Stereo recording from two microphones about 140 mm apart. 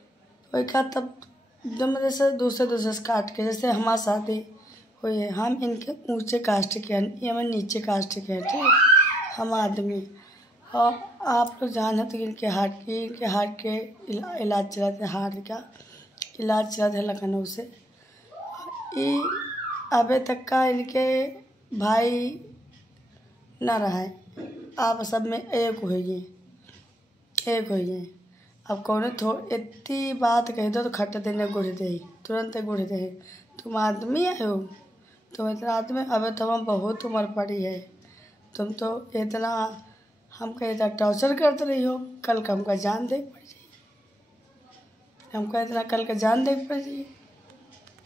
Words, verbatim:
कोई का तब एकदम जैसे दूसरे दूसरे से काट के, जैसे हमारे शादी हुई है, हम इनके ऊंचे कास्ट के हैं, ये हमें नीचे कास्ट के हैं, ठीक है, हम आदमी। और आप लोग जाने तो इनके हार्ट की इनके हार्ट के इला, इलाज चलाते हैं, हार्ट का इलाज चलाते हैं लखनऊ से। ये अभी तक का इनके भाई ना रहा है, आप सब में एक होइए एक होइए। अब कौन थोड़ इतनी बात कह दो तो खट्टे देने गुड़ दे, तुरंत गुड़ दे, तुम आदमी आए हो, तुम इतना आदमी, अब तो हम बहुत उम्र पड़ी है, तुम तो इतना हमको इतना टॉर्चर करते रही हो, कल का हमका जान देख पड़ जाए, हमको इतना कल का जान देख पड़ जाए।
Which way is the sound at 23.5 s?
25° left (ahead or behind).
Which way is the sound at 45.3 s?
20° left (ahead or behind).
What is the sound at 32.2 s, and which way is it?
Speech, 20° left (ahead or behind).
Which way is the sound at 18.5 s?
20° left (ahead or behind).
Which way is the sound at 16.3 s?
20° left (ahead or behind).